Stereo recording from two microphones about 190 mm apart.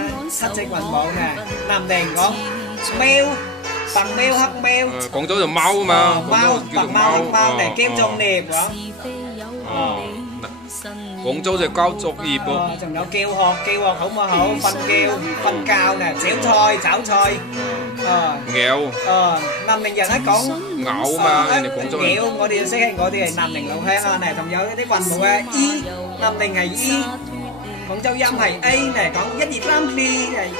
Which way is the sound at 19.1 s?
60° left (ahead or behind).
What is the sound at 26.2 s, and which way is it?
Speech, 60° left (ahead or behind).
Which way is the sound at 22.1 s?
65° left (ahead or behind).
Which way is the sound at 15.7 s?
60° left (ahead or behind).